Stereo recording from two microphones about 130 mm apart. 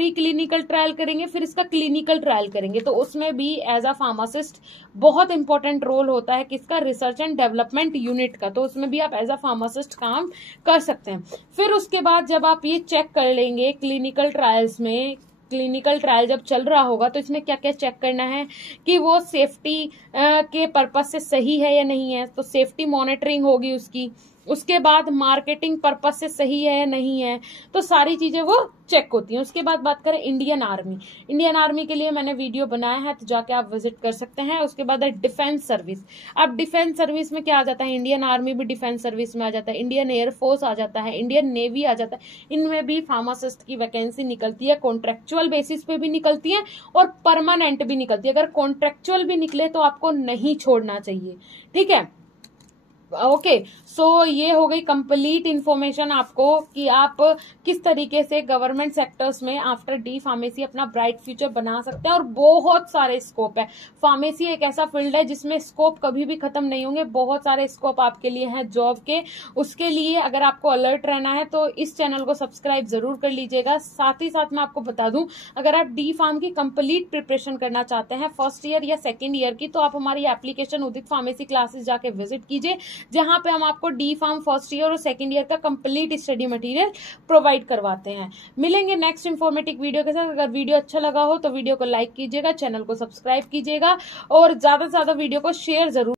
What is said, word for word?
Pre clinical trial करेंगे, फिर इसका क्लिनिकल ट्रायल करेंगे। तो उसमें भी एज अ फार्मासिस्ट बहुत इंपॉर्टेंट रोल होता है किसका, रिसर्च एंड डेवलपमेंट यूनिट का। तो उसमें भी आप एज अ फार्मासिस्ट काम कर सकते हैं। फिर उसके बाद जब आप ये चेक कर लेंगे क्लिनिकल ट्रायल्स में, क्लिनिकल ट्रायल जब चल रहा होगा तो इसमें क्या क्या चेक करना है कि वो सेफ्टी के पर्पज से सही है या नहीं है। तो सेफ्टी मॉनिटरिंग होगी उसकी। उसके बाद मार्केटिंग पर्पज से सही है या नहीं है, तो सारी चीजें वो चेक होती हैं। उसके बाद बात करें इंडियन आर्मी, इंडियन आर्मी के लिए मैंने वीडियो बनाया है, तो जाके आप विजिट कर सकते हैं। उसके बाद है डिफेंस सर्विस। अब डिफेंस सर्विस में क्या आ जाता है, इंडियन आर्मी भी डिफेंस सर्विस में आ जाता है, इंडियन एयरफोर्स आ जाता है, इंडियन नेवी आ जाता है। इनमें भी फार्मासिस्ट की वैकेंसी निकलती है, कॉन्ट्रेक्चुअल बेसिस पे भी निकलती है और परमानेंट भी निकलती है। अगर कॉन्ट्रेक्चुअल भी निकले तो आपको नहीं छोड़ना चाहिए, ठीक है। ओके सो ये हो गई कंप्लीट इन्फॉर्मेशन आपको कि आप किस तरीके से गवर्नमेंट सेक्टर्स में आफ्टर डी फार्मेसी अपना ब्राइट फ्यूचर बना सकते हैं। और बहुत सारे स्कोप है। फार्मेसी एक ऐसा फील्ड है जिसमें स्कोप कभी भी खत्म नहीं होंगे, बहुत सारे स्कोप आपके लिए हैं जॉब के। उसके लिए अगर आपको अलर्ट रहना है तो इस चैनल को सब्सक्राइब जरूर कर लीजिएगा। साथ ही साथ मैं आपको बता दूं, अगर आप डी फार्म की कंप्लीट प्रिपरेशन करना चाहते हैं फर्स्ट ईयर या सेकेंड ईयर की, तो आप हमारी एप्लीकेशन उदित फार्मेसी क्लासेस जाके विजिट कीजिए, जहां पे हम आपको डी फार्म फर्स्ट ईयर और सेकंड ईयर का कंप्लीट स्टडी मटेरियल प्रोवाइड करवाते हैं। मिलेंगे नेक्स्ट इंफॉर्मेटिव वीडियो के साथ। अगर वीडियो अच्छा लगा हो तो वीडियो को लाइक कीजिएगा, चैनल को सब्सक्राइब कीजिएगा और ज्यादा से ज्यादा वीडियो को शेयर जरूर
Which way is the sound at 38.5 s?
55° right (ahead or behind).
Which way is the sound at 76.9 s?
55° right (ahead or behind).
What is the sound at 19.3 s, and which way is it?
A woman's voice, 60° right (ahead or behind).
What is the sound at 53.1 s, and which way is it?
A woman's voice, 55° right (ahead or behind).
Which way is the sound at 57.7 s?
60° right (ahead or behind).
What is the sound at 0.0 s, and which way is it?
A woman's voice, 60° right (ahead or behind).